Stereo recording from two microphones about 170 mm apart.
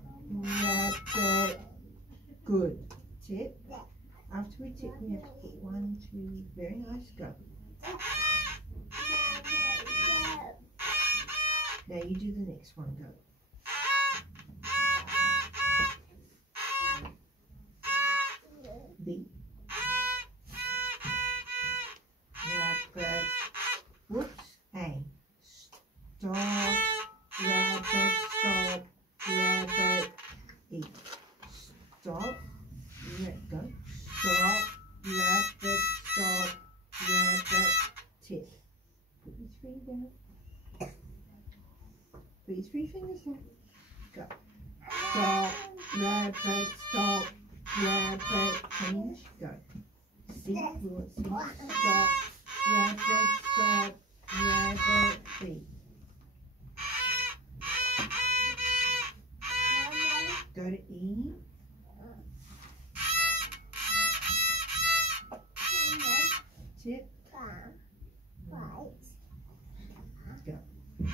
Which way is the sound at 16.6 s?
10° right (ahead or behind).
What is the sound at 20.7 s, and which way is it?
Music, 10° right (ahead or behind).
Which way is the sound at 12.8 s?
25° right (ahead or behind).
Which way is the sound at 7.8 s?
15° right (ahead or behind).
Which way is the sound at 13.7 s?
10° right (ahead or behind).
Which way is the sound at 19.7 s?
10° right (ahead or behind).